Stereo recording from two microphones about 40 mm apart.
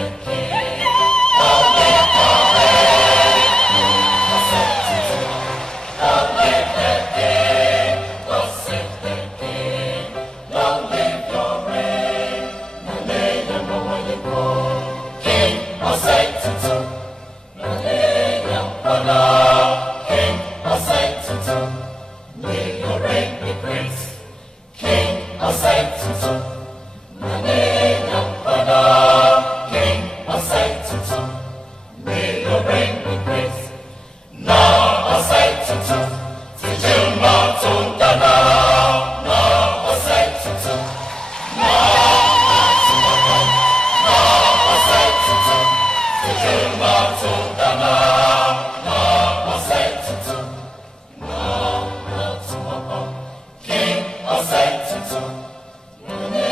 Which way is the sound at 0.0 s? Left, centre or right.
Centre.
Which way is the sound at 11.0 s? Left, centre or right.
Centre.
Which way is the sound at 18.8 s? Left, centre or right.
Centre.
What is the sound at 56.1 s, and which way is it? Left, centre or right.
Music, centre.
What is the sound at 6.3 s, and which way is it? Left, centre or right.
Choir, centre.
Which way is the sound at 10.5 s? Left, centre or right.
Centre.